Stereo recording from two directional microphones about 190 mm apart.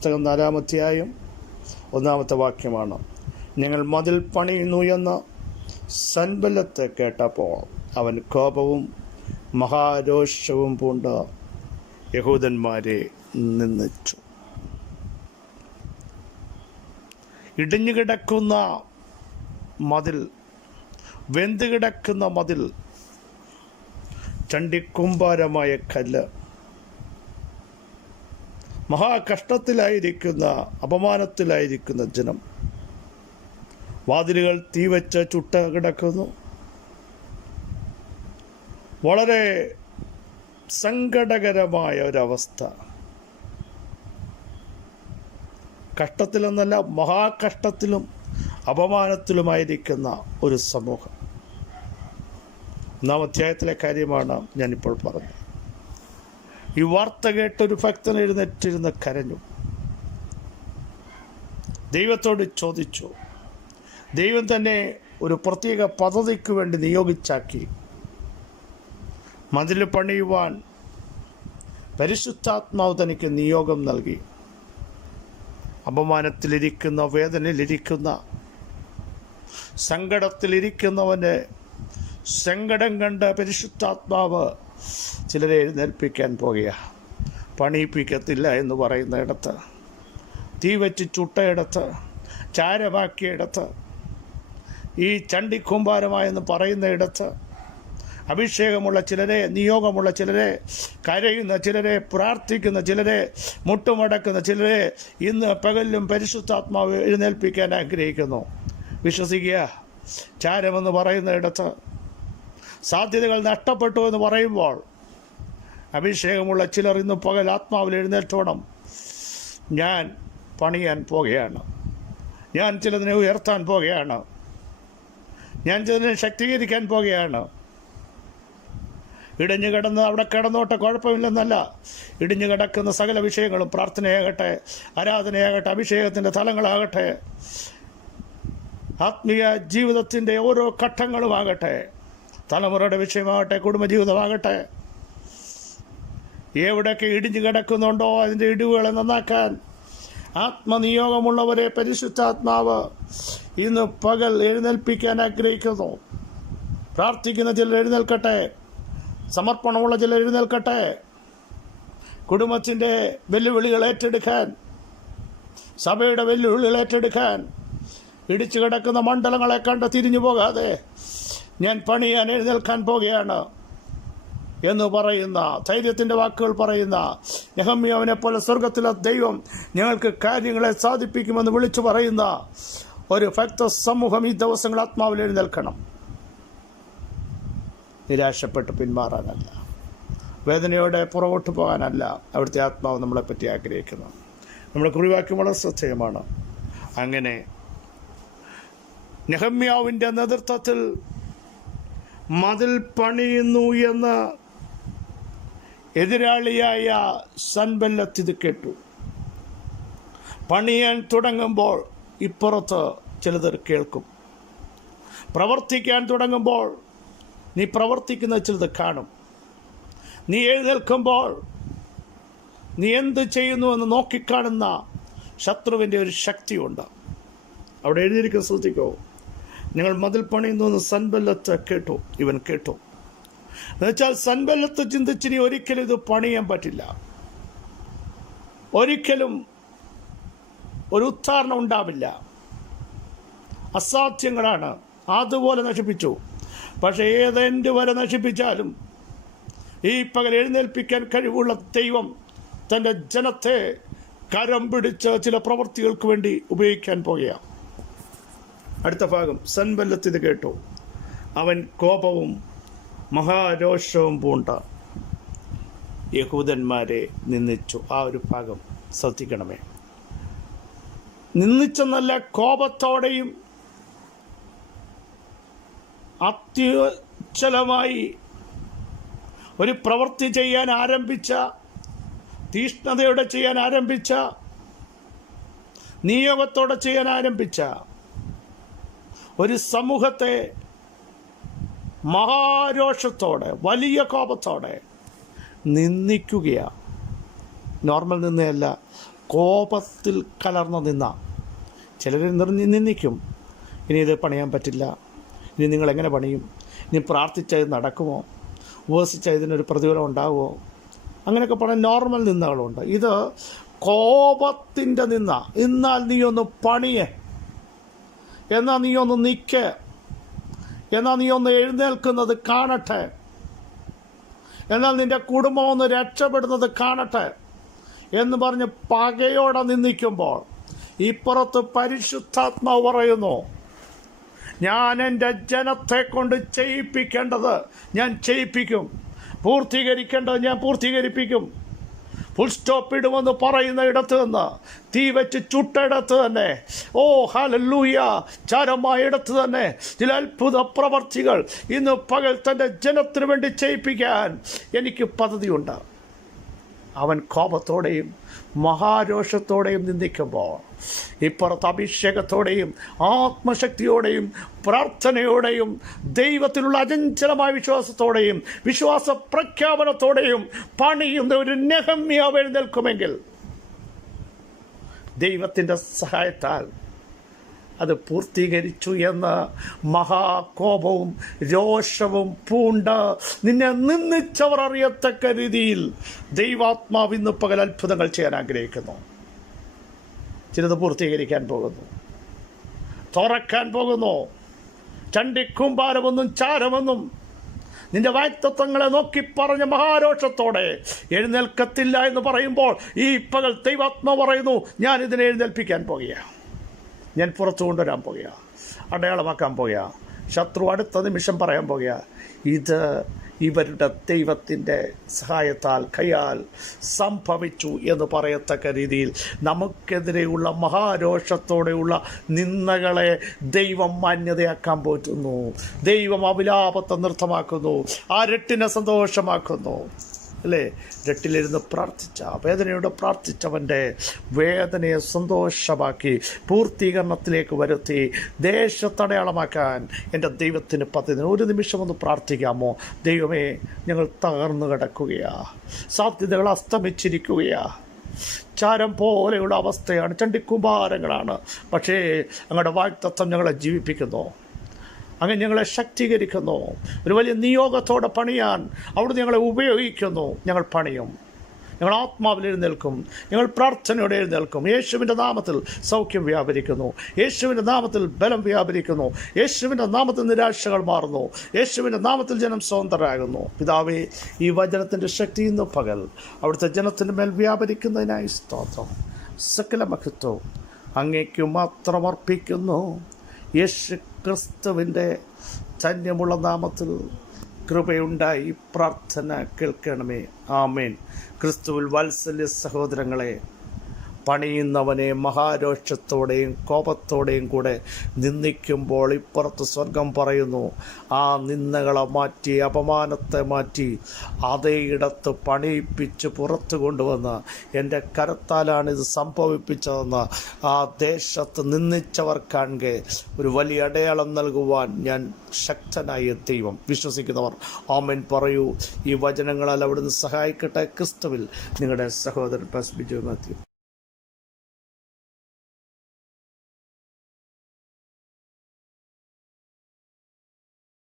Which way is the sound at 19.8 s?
40° left (ahead or behind).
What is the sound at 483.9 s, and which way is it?
Speech, 10° left (ahead or behind).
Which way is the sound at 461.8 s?
Centre (ahead or behind).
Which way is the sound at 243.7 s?
35° left (ahead or behind).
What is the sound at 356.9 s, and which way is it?
A man's voice, 5° right (ahead or behind).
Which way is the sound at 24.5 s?
45° left (ahead or behind).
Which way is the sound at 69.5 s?
40° left (ahead or behind).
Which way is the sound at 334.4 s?
5° left (ahead or behind).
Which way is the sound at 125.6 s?
40° left (ahead or behind).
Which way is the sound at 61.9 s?
35° left (ahead or behind).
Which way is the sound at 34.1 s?
40° left (ahead or behind).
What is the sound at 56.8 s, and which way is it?
A man's voice, 50° left (ahead or behind).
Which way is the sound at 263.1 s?
60° left (ahead or behind).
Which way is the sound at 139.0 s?
40° left (ahead or behind).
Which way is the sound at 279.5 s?
35° left (ahead or behind).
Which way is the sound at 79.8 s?
40° left (ahead or behind).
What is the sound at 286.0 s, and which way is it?
A man's voice, 40° left (ahead or behind).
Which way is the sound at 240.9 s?
35° left (ahead or behind).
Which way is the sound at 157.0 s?
25° left (ahead or behind).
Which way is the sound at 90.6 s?
35° left (ahead or behind).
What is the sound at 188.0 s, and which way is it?
Speech, 25° left (ahead or behind).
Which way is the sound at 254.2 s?
40° left (ahead or behind).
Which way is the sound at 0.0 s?
20° left (ahead or behind).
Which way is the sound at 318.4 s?
25° left (ahead or behind).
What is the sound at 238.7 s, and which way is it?
Speech, 35° left (ahead or behind).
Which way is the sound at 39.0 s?
40° left (ahead or behind).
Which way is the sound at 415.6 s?
15° right (ahead or behind).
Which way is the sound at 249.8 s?
40° left (ahead or behind).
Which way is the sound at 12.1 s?
40° left (ahead or behind).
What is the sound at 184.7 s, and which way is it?
Speech, 15° left (ahead or behind).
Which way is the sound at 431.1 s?
5° left (ahead or behind).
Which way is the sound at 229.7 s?
50° left (ahead or behind).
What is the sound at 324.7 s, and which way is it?
Speech, 25° left (ahead or behind).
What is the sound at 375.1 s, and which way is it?
Speech, 5° right (ahead or behind).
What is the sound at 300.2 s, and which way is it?
A man's voice, 30° left (ahead or behind).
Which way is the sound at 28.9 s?
40° left (ahead or behind).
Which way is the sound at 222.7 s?
35° left (ahead or behind).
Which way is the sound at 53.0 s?
30° left (ahead or behind).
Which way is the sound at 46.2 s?
40° left (ahead or behind).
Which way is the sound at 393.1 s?
5° right (ahead or behind).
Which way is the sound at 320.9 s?
25° left (ahead or behind).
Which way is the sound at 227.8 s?
50° left (ahead or behind).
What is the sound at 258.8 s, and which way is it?
Speech, 60° left (ahead or behind).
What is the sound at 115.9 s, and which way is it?
A man's voice, 40° left (ahead or behind).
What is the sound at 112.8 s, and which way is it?
Speech, 40° left (ahead or behind).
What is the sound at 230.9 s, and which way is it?
Speech, 55° left (ahead or behind).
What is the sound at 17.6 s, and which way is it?
A man's voice, 40° left (ahead or behind).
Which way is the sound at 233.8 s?
40° left (ahead or behind).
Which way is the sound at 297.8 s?
30° left (ahead or behind).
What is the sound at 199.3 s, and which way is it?
Speech, 55° left (ahead or behind).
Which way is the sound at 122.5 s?
40° left (ahead or behind).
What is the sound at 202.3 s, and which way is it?
Speech, 65° left (ahead or behind).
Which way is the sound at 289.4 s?
35° left (ahead or behind).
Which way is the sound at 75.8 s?
40° left (ahead or behind).